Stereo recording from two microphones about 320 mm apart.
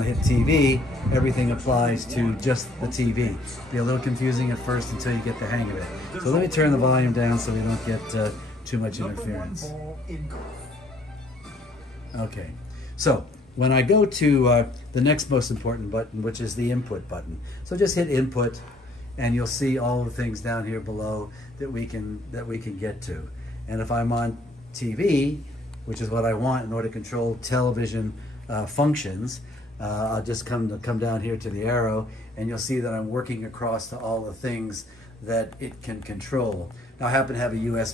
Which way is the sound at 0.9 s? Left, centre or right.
Centre.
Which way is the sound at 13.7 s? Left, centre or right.
Left.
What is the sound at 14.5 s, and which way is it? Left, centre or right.
Speech, centre.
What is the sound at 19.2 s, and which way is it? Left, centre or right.
Speech, centre.